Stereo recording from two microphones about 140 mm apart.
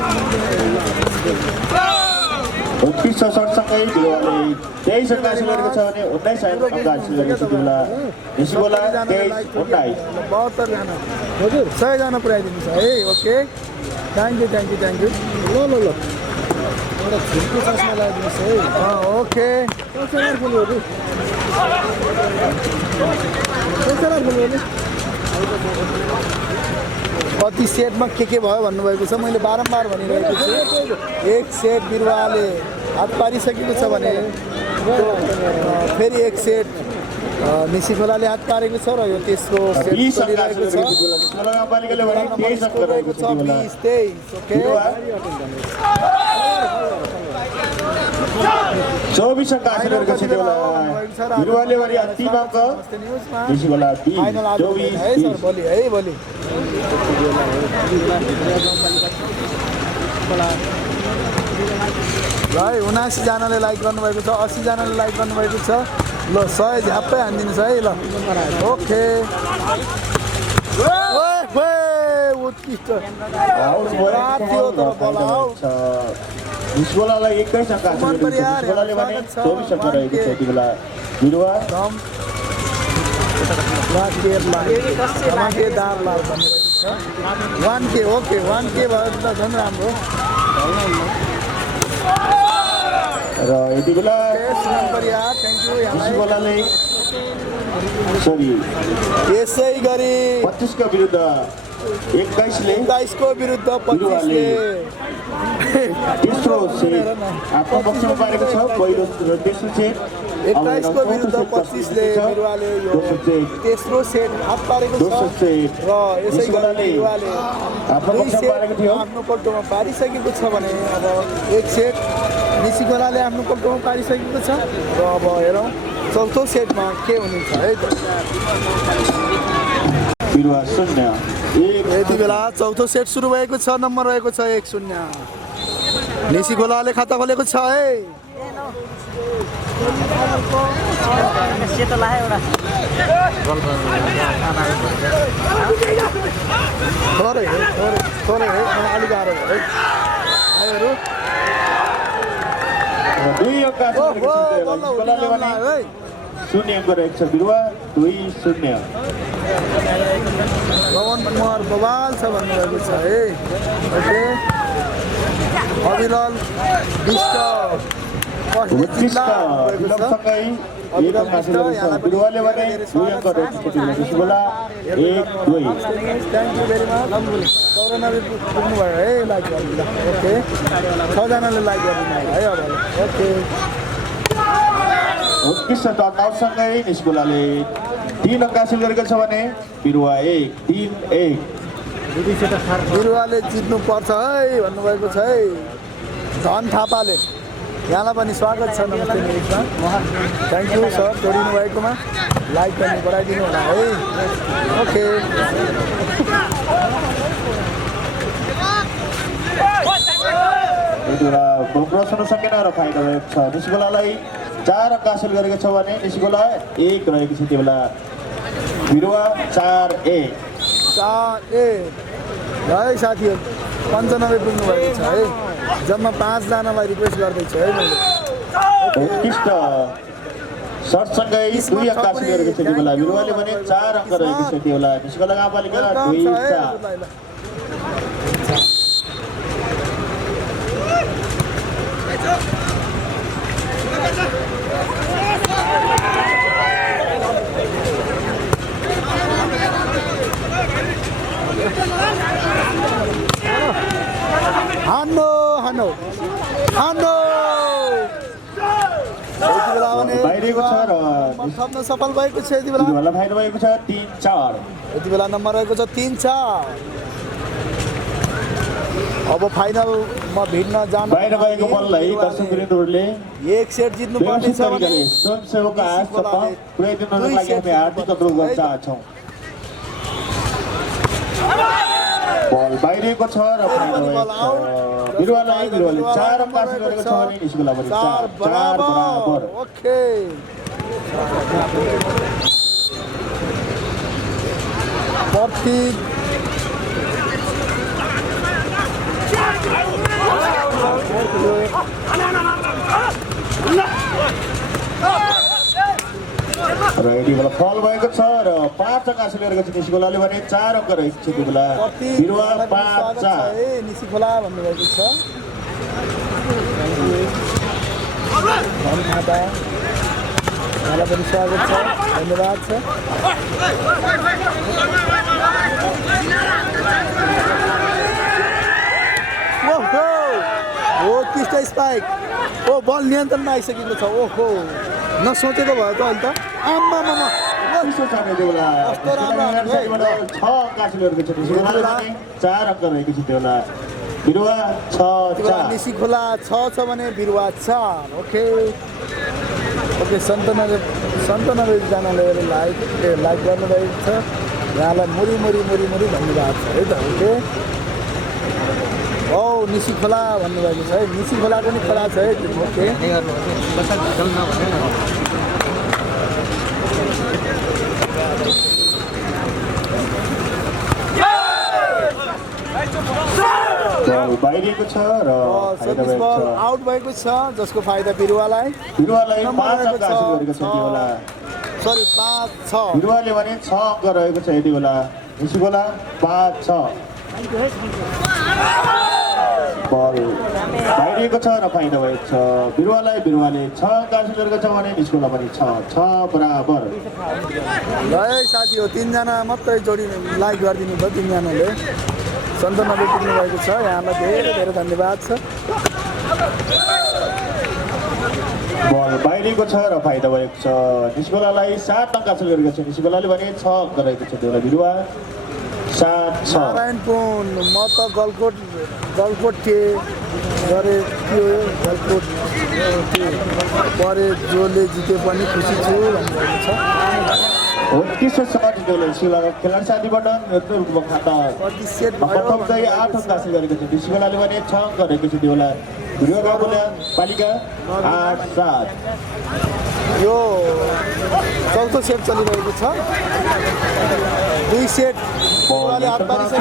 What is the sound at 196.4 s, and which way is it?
Speech, 20° right (ahead or behind).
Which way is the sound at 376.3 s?
25° right (ahead or behind).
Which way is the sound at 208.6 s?
5° left (ahead or behind).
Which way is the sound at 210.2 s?
Centre (ahead or behind).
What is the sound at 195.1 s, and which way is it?
Speech, 45° right (ahead or behind).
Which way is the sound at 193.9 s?
25° right (ahead or behind).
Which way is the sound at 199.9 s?
5° left (ahead or behind).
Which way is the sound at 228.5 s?
20° left (ahead or behind).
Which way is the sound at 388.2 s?
5° left (ahead or behind).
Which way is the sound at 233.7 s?
30° left (ahead or behind).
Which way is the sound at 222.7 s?
25° right (ahead or behind).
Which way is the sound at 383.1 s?
30° left (ahead or behind).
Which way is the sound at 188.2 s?
30° left (ahead or behind).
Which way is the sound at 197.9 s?
25° right (ahead or behind).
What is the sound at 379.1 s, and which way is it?
A man's voice, 30° left (ahead or behind).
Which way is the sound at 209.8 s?
15° right (ahead or behind).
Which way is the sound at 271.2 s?
30° left (ahead or behind).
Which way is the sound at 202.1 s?
5° left (ahead or behind).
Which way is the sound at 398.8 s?
25° right (ahead or behind).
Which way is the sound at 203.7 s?
Centre (ahead or behind).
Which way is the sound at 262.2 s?
25° right (ahead or behind).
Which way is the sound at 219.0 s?
30° left (ahead or behind).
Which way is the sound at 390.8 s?
20° left (ahead or behind).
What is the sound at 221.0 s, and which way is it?
Speech, 30° right (ahead or behind).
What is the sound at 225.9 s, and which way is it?
Speech, 25° right (ahead or behind).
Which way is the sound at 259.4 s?
20° left (ahead or behind).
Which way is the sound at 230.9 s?
30° left (ahead or behind).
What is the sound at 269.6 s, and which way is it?
A man's voice, 25° right (ahead or behind).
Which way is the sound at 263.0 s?
30° left (ahead or behind).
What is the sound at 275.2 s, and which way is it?
Speech, 30° left (ahead or behind).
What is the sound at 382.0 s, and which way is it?
Speech, 15° right (ahead or behind).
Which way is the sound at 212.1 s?
30° left (ahead or behind).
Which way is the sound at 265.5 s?
25° right (ahead or behind).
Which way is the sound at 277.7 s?
30° left (ahead or behind).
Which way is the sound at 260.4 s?
30° left (ahead or behind).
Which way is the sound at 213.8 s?
30° left (ahead or behind).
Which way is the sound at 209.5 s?
Centre (ahead or behind).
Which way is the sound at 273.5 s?
20° right (ahead or behind).